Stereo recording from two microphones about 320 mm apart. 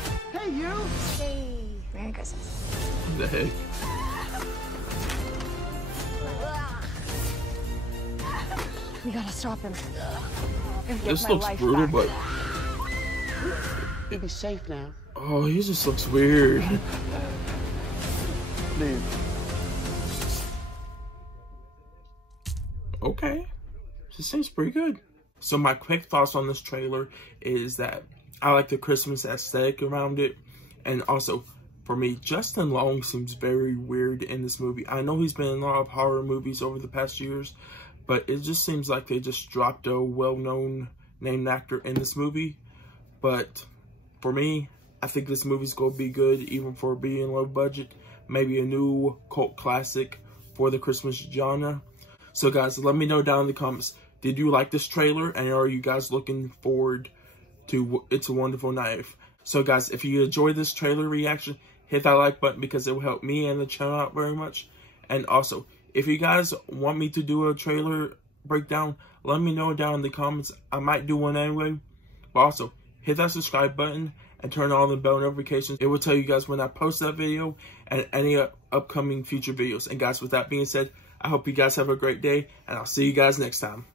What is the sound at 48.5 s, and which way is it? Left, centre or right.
Speech, left.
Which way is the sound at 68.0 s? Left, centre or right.
Left.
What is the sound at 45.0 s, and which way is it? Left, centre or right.
Speech, left.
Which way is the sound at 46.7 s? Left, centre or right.
Centre.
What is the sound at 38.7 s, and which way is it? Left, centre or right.
Speech, centre.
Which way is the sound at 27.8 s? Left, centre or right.
Left.